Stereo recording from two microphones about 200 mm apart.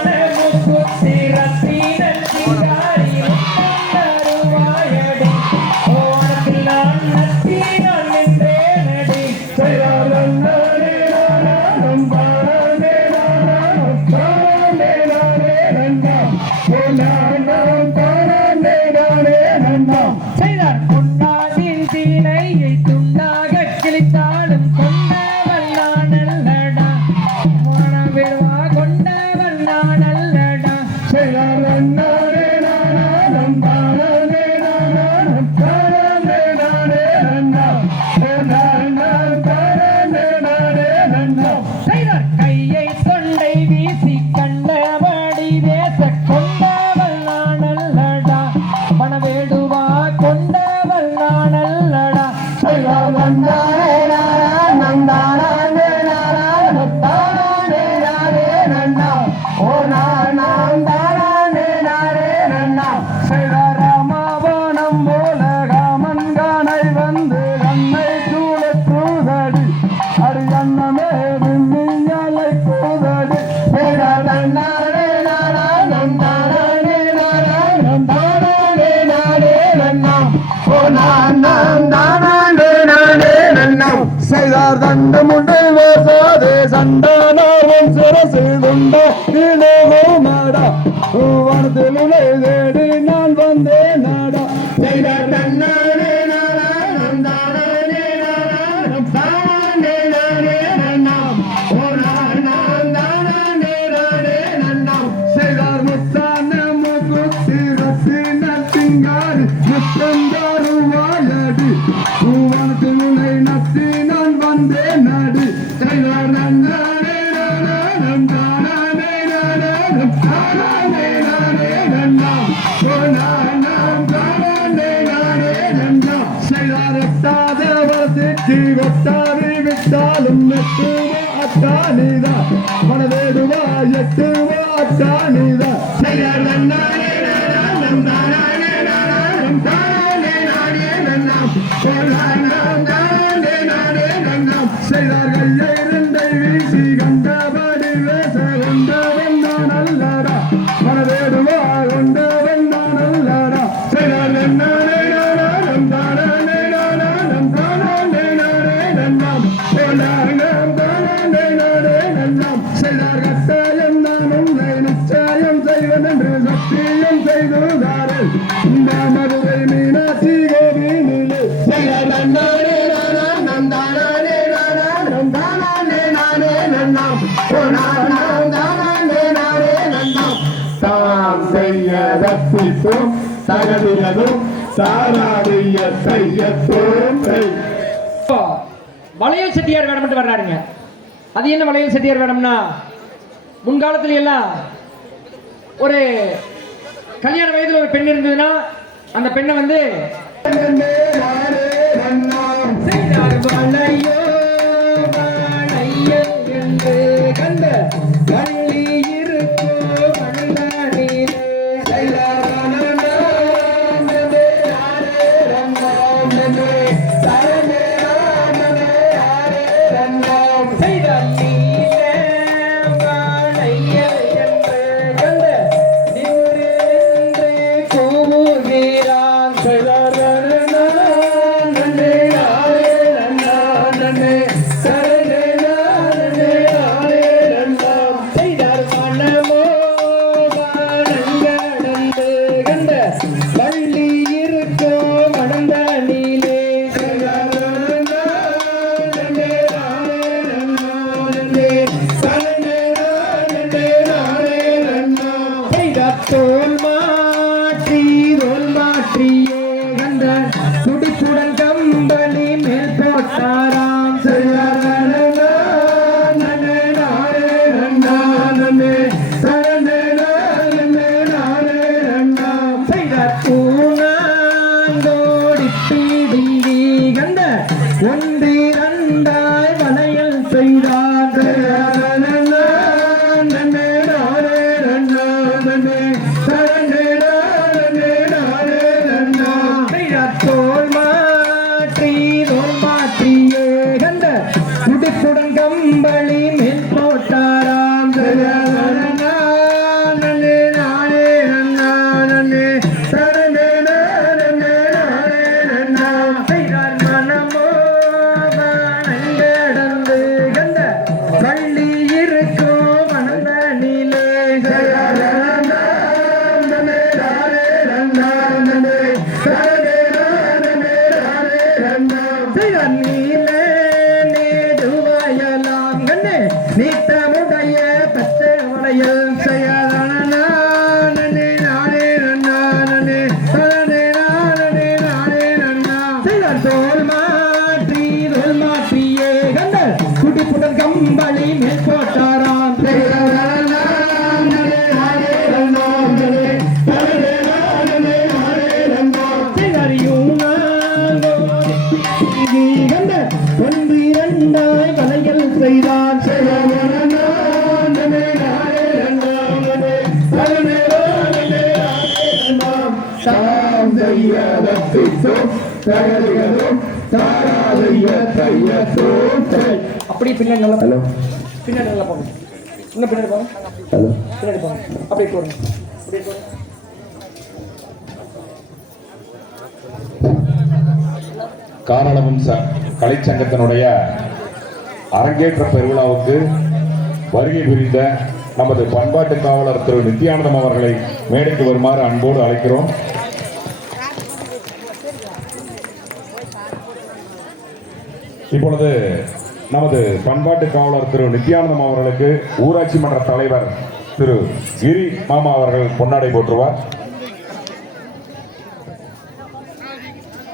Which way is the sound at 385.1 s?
20° left (ahead or behind).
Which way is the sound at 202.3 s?
55° left (ahead or behind).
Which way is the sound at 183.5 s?
30° left (ahead or behind).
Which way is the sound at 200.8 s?
55° left (ahead or behind).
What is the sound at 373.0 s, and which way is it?
Speech, 30° left (ahead or behind).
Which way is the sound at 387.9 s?
20° left (ahead or behind).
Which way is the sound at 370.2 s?
45° left (ahead or behind).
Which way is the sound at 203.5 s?
55° left (ahead or behind).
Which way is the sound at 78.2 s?
30° right (ahead or behind).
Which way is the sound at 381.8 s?
25° left (ahead or behind).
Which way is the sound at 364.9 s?
55° left (ahead or behind).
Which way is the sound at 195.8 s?
35° left (ahead or behind).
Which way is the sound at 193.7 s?
35° left (ahead or behind).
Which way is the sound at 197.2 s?
40° left (ahead or behind).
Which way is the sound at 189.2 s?
35° left (ahead or behind).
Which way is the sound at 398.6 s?
40° left (ahead or behind).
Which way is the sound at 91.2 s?
35° left (ahead or behind).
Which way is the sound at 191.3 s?
35° left (ahead or behind).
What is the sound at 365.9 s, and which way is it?
Speech, 55° left (ahead or behind).